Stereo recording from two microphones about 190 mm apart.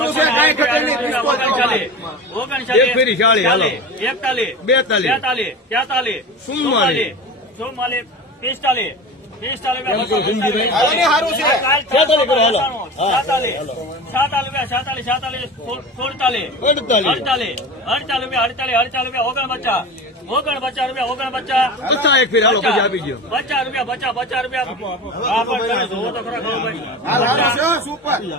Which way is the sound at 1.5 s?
10° left (ahead or behind).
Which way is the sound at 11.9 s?
30° left (ahead or behind).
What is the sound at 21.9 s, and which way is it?
A man's voice, 65° left (ahead or behind).